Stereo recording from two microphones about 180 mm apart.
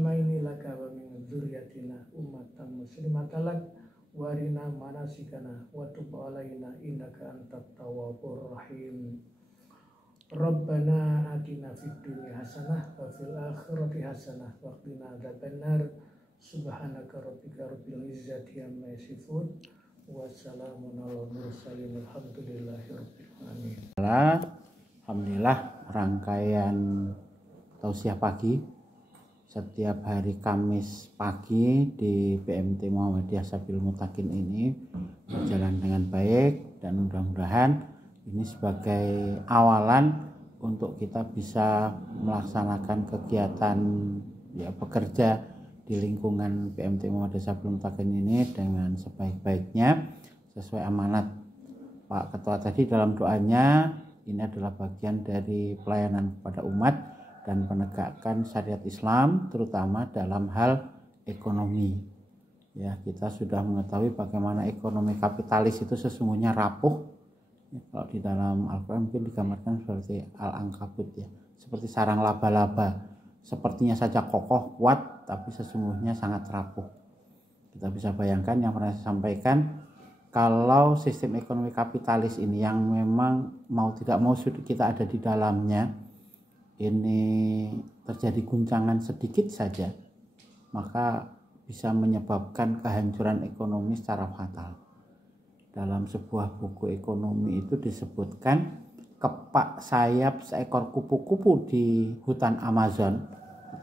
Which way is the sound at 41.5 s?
15° right (ahead or behind).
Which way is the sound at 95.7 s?
15° right (ahead or behind).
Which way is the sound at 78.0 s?
15° right (ahead or behind).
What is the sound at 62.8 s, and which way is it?
Speech, 15° right (ahead or behind).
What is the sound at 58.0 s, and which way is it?
Speech, 15° right (ahead or behind).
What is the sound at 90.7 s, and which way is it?
Speech, 20° right (ahead or behind).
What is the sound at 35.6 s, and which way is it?
Speech, 15° right (ahead or behind).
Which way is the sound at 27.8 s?
15° right (ahead or behind).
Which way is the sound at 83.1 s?
15° right (ahead or behind).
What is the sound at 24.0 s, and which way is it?
Speech, 10° right (ahead or behind).